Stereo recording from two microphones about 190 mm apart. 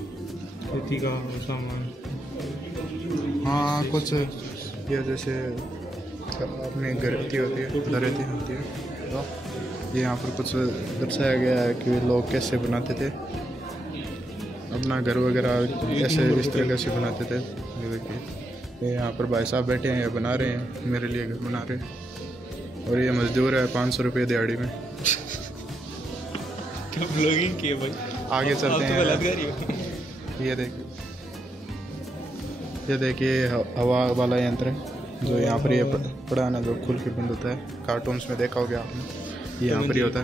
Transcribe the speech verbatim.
खेती का सामान, हाँ कुछ ये जैसे अपने घरेती होती है, घरेती होती है तो ये यहाँ पर कुछ दर्शाया गया है कि लोग कैसे बनाते थे अपना घर वगैरह, ऐसे इस तरह से बनाते थे। ये देखिए ये यहाँ पर भाई साहब बैठे हैं, ये बना रहे हैं, मेरे लिए घर बना रहे हैं। और ये मजदूर है पाँच सौ रुपये दिहाड़ी में। क्या ब्लॉगिंग की है भाई, आगे चलते हैं। ये देखिए ये देखिए हवा वाला यंत्र है जो यहाँ पर ये पड़ा है ना, जो खुल के बंद होता है, कार्टून्स में देखा होगा आपने, ये यहाँ पर ही होता है।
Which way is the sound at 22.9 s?
5° right (ahead or behind).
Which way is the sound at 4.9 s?
5° left (ahead or behind).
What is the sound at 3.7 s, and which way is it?
Speech, 20° left (ahead or behind).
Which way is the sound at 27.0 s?
40° left (ahead or behind).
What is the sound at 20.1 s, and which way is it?
Speech, 10° right (ahead or behind).